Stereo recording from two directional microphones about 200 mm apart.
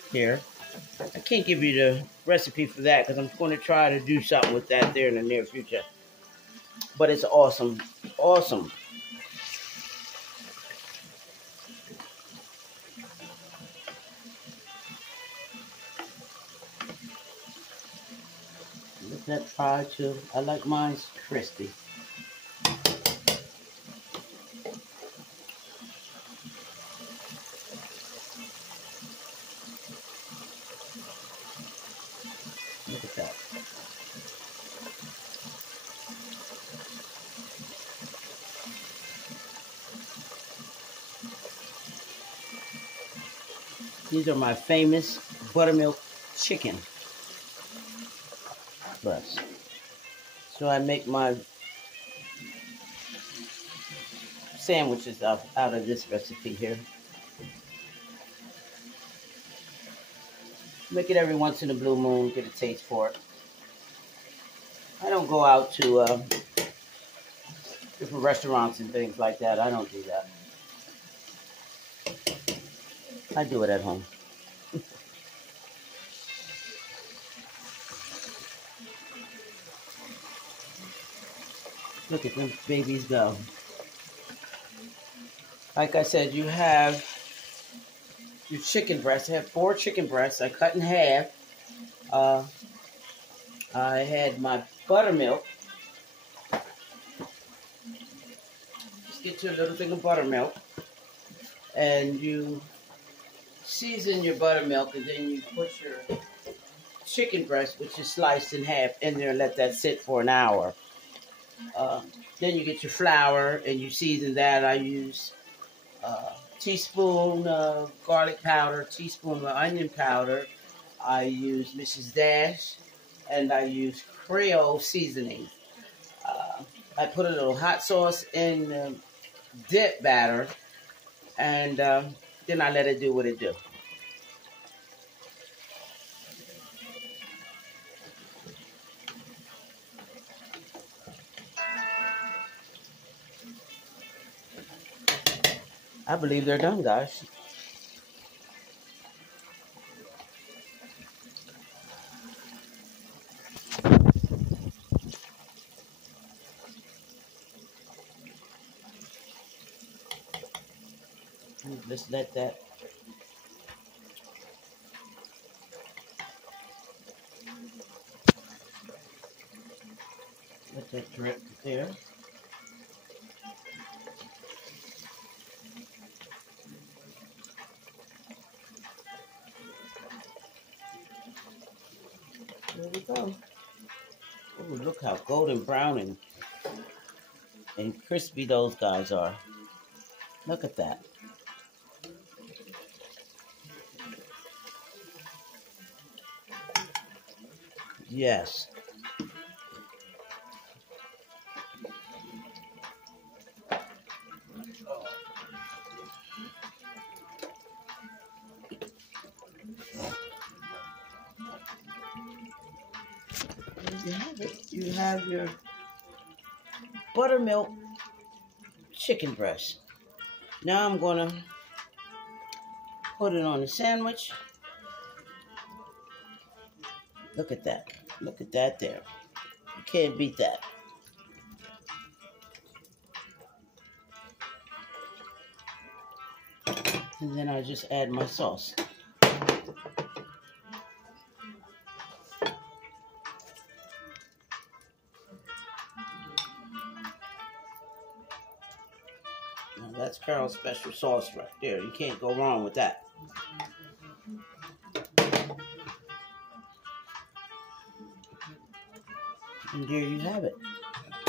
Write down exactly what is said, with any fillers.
here. I can't give you the recipe for that because I'm going to try to do something with that there in the near future. But it's awesome. Awesome. Let that fry too. I like mine crispy. Look at that. These are my famous buttermilk chicken breasts. So I make my sandwiches out, out of this recipe here. Make it every once in a blue moon, get a taste for it. I don't go out to uh, different restaurants and things like that. I don't do that. I do it at home. Look at them babies go. Like I said, you have your chicken breasts. I have four chicken breasts I cut in half. Uh, I had my buttermilk. Just get you a little thing of buttermilk. And you season your buttermilk, and then you put your chicken breast, which is sliced in half, in there and let that sit for an hour. Uh, then you get your flour and you season that. I use a teaspoon of garlic powder, teaspoon of onion powder. I use Missus Dash, and I use Creole seasoning. Uh, I put a little hot sauce in the dip batter, and uh, then I let it do what it do. I believe they're done, guys. Just let that let that drip there. There we go. Oh, look how golden brown and, and crispy those guys are. Look at that. Yes. You have it. You have your buttermilk chicken breast. Now I'm going to put it on the sandwich. Look at that. Look at that there. You can't beat that. And then I just add my sauce. Now that's Carol's special sauce right there. You can't go wrong with that. And there you have it.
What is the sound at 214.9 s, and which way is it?
Speech, 30° left (ahead or behind).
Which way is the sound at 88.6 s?
15° left (ahead or behind).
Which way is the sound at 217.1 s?
35° left (ahead or behind).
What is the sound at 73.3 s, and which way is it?
Speech, 10° right (ahead or behind).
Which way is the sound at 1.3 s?
50° left (ahead or behind).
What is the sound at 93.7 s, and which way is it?
Speech, 15° left (ahead or behind).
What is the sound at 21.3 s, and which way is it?
Speech, 15° left (ahead or behind).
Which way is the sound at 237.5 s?
35° left (ahead or behind).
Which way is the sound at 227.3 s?
40° left (ahead or behind).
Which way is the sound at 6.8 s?
10° left (ahead or behind).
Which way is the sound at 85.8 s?
25° left (ahead or behind).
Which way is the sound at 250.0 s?
40° left (ahead or behind).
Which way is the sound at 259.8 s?
40° left (ahead or behind).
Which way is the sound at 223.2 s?
30° left (ahead or behind).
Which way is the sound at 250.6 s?
40° left (ahead or behind).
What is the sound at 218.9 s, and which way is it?
Speech, 35° left (ahead or behind).